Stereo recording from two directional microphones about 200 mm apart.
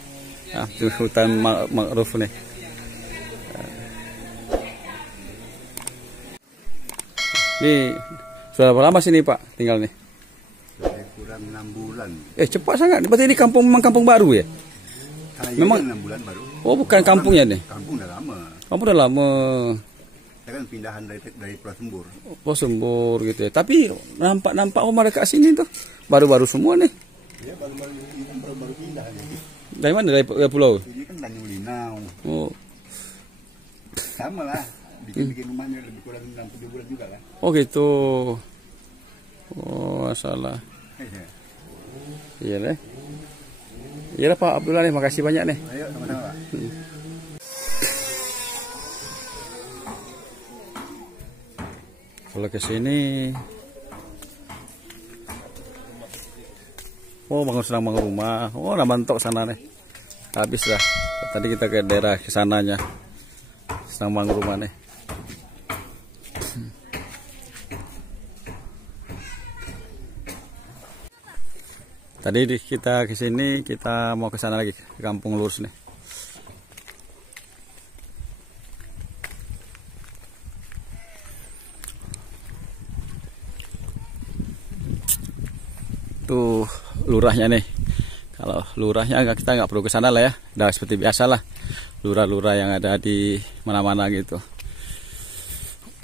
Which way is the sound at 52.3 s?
20° right (ahead or behind).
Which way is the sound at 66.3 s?
35° left (ahead or behind).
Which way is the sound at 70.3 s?
55° left (ahead or behind).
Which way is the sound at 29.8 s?
30° right (ahead or behind).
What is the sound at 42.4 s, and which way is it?
A man's voice, 15° right (ahead or behind).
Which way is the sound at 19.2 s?
25° right (ahead or behind).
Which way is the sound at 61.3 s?
15° right (ahead or behind).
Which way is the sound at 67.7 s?
50° left (ahead or behind).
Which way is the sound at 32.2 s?
20° right (ahead or behind).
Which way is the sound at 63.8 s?
15° right (ahead or behind).